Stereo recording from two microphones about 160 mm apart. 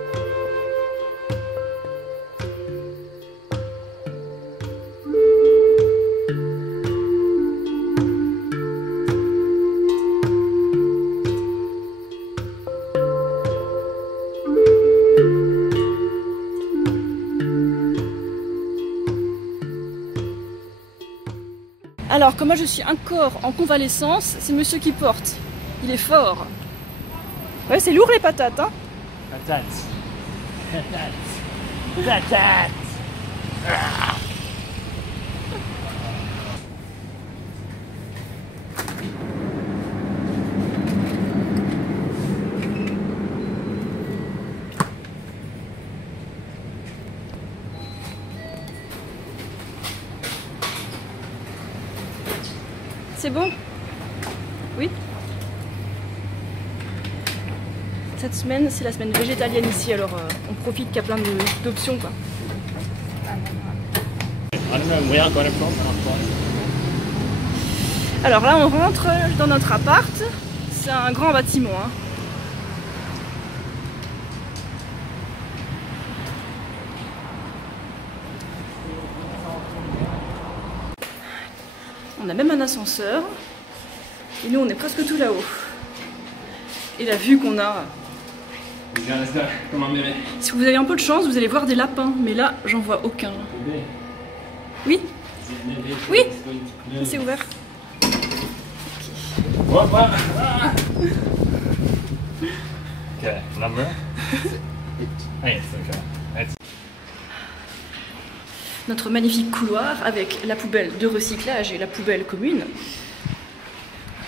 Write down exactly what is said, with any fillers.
Alors, comme moi je suis un corps en convalescence, c'est monsieur qui porte. Il est fort. Ouais, c'est lourd les patates, hein. Patates. Patates. Patates. Ah. C'est bon? Oui? Cette semaine, c'est la semaine végétalienne ici, alors euh, on profite qu'il y a plein d'options, quoi. Alors là, on rentre dans notre appart. C'est un grand bâtiment, hein. On a même un ascenseur, et nous on est presque tout là-haut. Et la vue qu'on a... Si vous avez un peu de chance, vous allez voir des lapins, mais là j'en vois aucun. Oui? Oui? C'est ouvert. Ok, number? Notre magnifique couloir avec la poubelle de recyclage et la poubelle commune.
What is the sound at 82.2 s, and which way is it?
Speech, 5° right (ahead or behind).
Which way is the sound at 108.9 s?
Centre (ahead or behind).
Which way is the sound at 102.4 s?
5° left (ahead or behind).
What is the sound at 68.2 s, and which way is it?
Speech, 10° right (ahead or behind).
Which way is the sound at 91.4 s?
5° right (ahead or behind).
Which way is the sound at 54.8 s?
Centre (ahead or behind).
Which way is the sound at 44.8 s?
10° left (ahead or behind).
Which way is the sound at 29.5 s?
25° left (ahead or behind).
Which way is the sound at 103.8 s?
Centre (ahead or behind).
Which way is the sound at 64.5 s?
50° left (ahead or behind).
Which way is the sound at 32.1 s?
20° right (ahead or behind).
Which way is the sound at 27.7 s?
10° right (ahead or behind).